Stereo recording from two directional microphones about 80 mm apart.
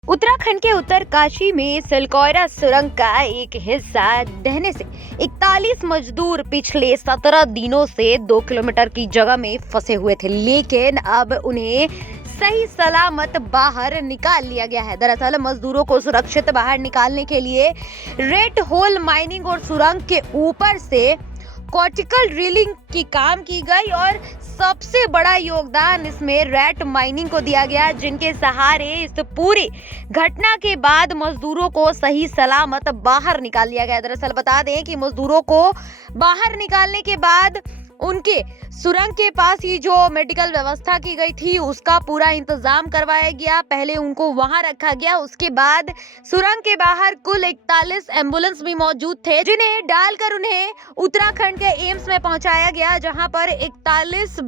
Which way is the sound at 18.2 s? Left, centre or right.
Right.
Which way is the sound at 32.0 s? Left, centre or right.
Right.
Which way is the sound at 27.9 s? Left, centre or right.
Right.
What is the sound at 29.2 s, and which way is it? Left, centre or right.
Speech, centre.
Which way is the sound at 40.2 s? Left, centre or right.
Right.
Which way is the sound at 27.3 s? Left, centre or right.
Right.